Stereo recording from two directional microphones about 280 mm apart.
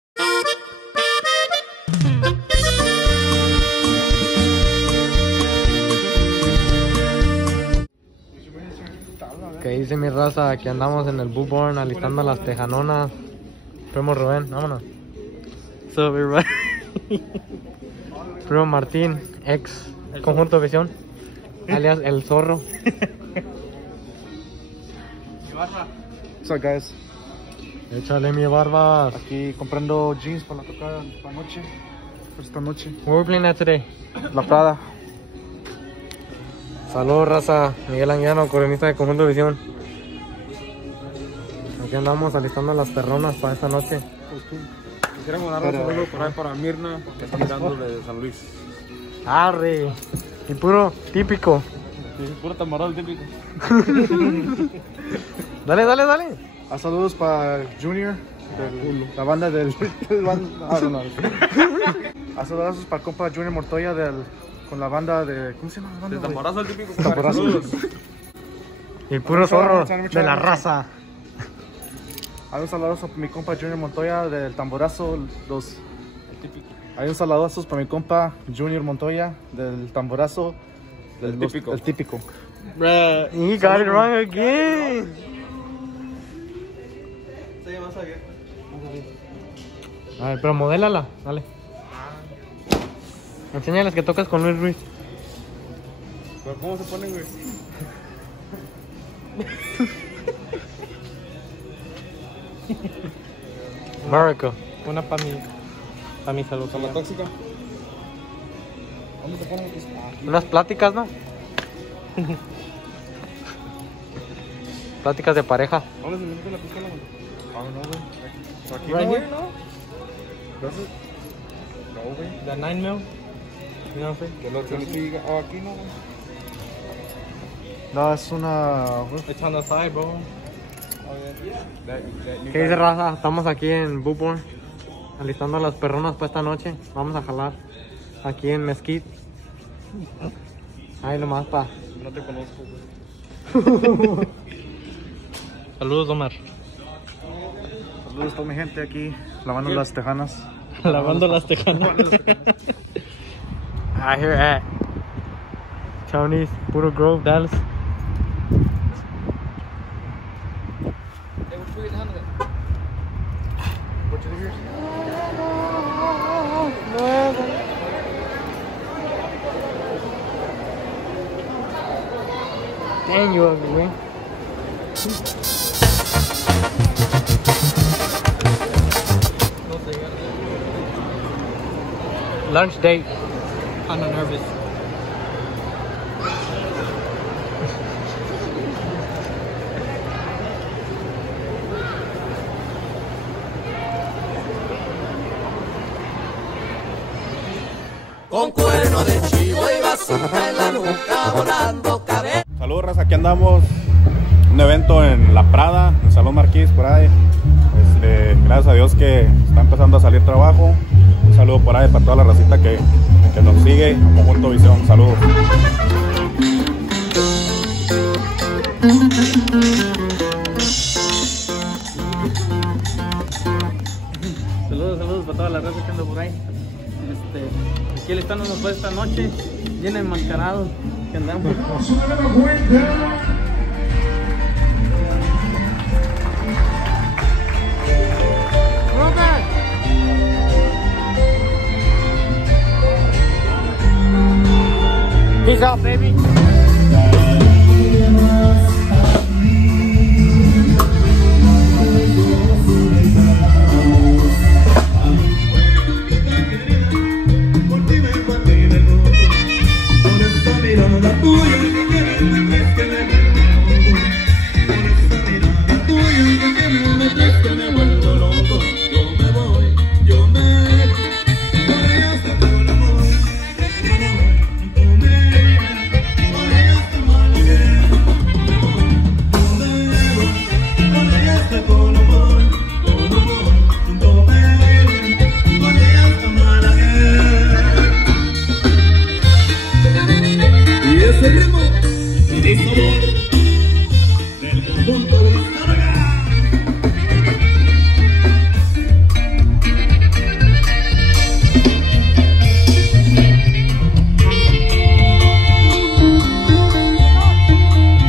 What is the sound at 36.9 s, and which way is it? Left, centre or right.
Speech, centre.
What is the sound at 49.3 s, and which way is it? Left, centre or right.
Speech, centre.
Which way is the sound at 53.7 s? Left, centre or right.
Centre.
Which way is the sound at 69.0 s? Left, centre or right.
Centre.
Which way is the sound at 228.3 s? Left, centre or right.
Centre.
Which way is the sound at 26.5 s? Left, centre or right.
Centre.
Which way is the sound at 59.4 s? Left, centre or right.
Centre.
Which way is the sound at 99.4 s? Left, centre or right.
Centre.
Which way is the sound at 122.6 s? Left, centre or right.
Centre.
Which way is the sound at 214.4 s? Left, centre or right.
Centre.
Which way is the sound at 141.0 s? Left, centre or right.
Centre.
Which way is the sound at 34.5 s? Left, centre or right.
Centre.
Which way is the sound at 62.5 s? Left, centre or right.
Centre.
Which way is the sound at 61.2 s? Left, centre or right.
Centre.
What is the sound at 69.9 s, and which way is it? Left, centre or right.
Speech, right.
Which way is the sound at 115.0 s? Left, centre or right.
Centre.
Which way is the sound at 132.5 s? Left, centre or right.
Centre.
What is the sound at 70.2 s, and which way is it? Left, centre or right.
Speech, centre.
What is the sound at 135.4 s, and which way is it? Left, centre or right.
A man's voice, centre.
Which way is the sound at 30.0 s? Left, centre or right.
Centre.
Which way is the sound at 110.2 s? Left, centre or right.
Centre.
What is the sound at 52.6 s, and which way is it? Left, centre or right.
Speech, centre.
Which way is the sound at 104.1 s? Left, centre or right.
Centre.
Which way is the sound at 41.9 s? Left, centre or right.
Centre.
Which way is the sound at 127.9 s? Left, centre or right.
Centre.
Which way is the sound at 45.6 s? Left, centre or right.
Centre.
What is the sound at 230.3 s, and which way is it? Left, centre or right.
Speech, centre.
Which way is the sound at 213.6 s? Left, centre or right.
Centre.